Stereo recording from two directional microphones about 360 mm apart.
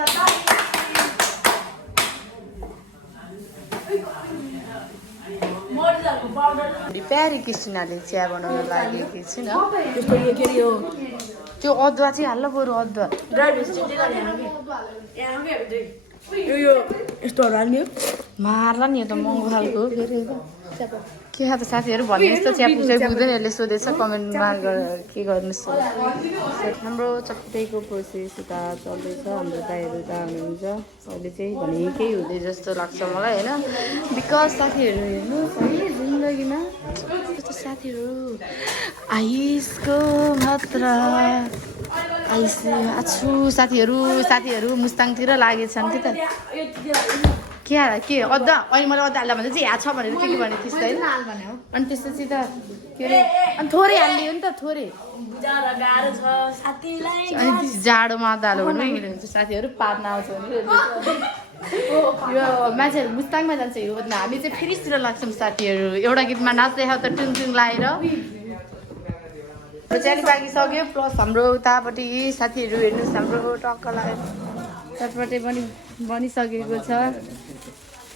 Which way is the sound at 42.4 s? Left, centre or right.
Centre.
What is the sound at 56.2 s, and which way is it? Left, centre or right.
Child singing, left.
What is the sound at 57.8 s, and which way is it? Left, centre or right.
A woman's voice, centre.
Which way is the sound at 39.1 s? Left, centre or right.
Centre.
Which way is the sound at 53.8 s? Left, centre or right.
Centre.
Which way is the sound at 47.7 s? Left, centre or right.
Centre.